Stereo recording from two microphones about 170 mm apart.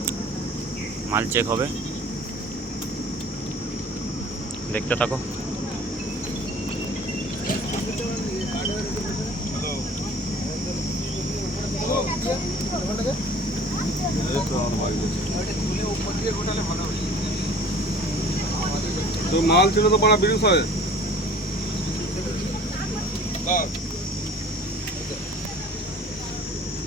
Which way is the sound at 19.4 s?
70° left (ahead or behind).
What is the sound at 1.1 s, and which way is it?
Speech, 15° right (ahead or behind).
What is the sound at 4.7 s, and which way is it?
Speech, 10° left (ahead or behind).